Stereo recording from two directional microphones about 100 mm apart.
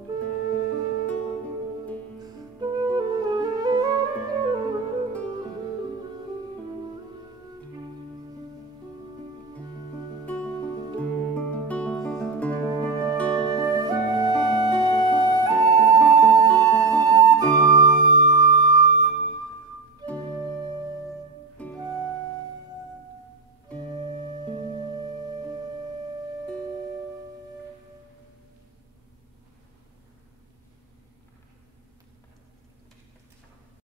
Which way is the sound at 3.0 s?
45° right (ahead or behind).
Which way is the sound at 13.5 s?
40° right (ahead or behind).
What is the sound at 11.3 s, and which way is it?
Music, 15° left (ahead or behind).